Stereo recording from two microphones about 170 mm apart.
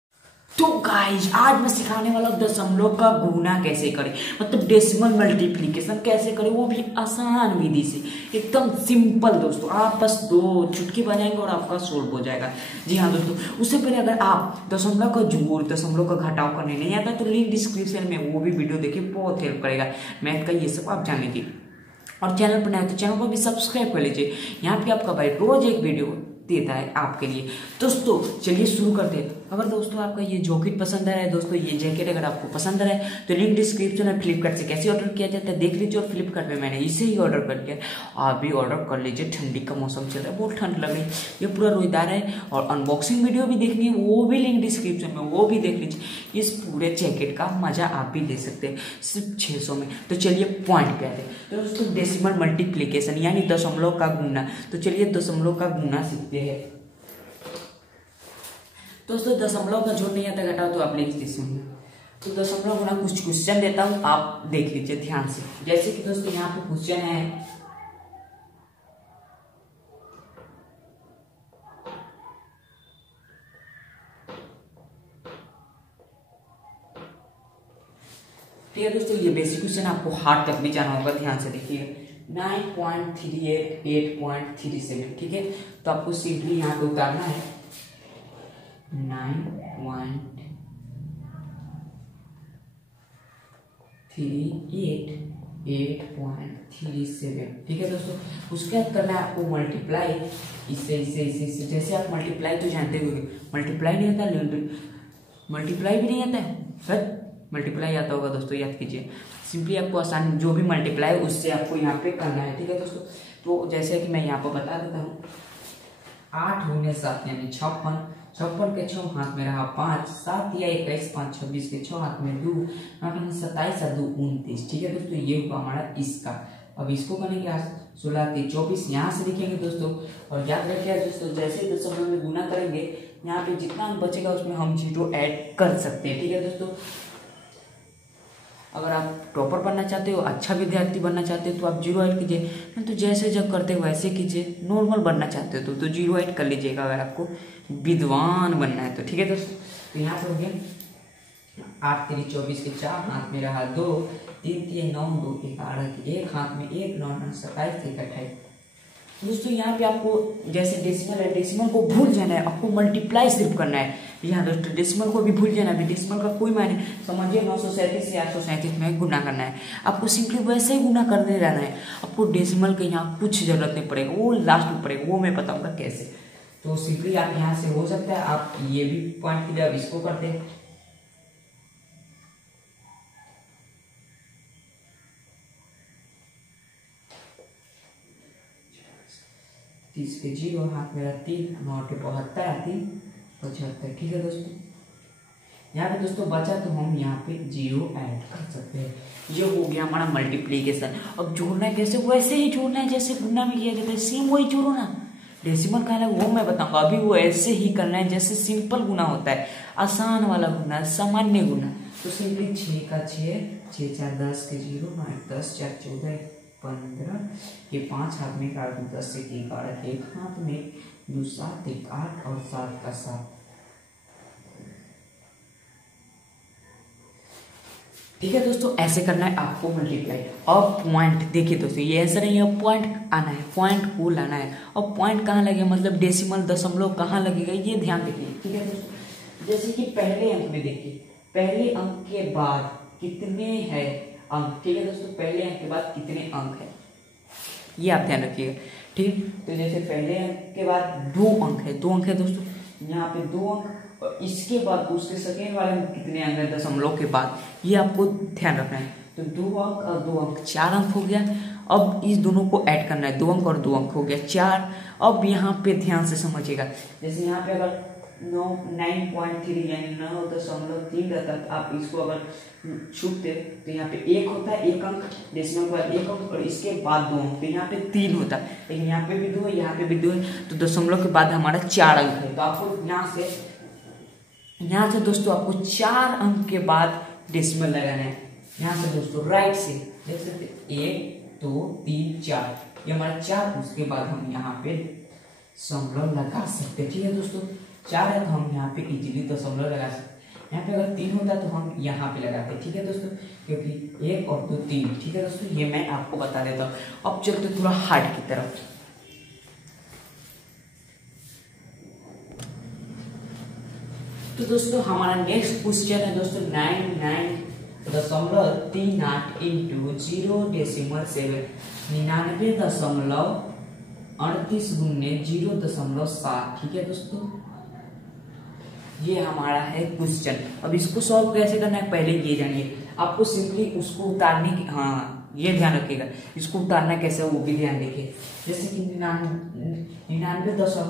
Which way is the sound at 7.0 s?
5° left (ahead or behind).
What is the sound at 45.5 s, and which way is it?
Speech, centre (ahead or behind).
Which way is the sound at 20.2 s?
Centre (ahead or behind).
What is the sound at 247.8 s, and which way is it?
A woman's voice, centre (ahead or behind).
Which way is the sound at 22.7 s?
Centre (ahead or behind).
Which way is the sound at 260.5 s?
Centre (ahead or behind).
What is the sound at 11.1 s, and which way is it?
A woman's voice, centre (ahead or behind).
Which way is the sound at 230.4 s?
5° left (ahead or behind).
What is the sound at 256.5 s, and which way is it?
A woman's voice, centre (ahead or behind).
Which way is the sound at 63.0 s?
15° left (ahead or behind).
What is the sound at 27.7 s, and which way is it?
A woman's voice, centre (ahead or behind).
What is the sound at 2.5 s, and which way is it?
A woman's voice, 5° left (ahead or behind).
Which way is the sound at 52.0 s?
Centre (ahead or behind).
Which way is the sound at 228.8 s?
Centre (ahead or behind).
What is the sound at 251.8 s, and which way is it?
A woman's voice, centre (ahead or behind).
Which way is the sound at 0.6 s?
Centre (ahead or behind).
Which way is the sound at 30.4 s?
5° left (ahead or behind).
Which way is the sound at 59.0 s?
5° left (ahead or behind).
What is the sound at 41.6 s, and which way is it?
A woman's voice, 5° left (ahead or behind).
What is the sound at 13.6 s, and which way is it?
A woman's voice, centre (ahead or behind).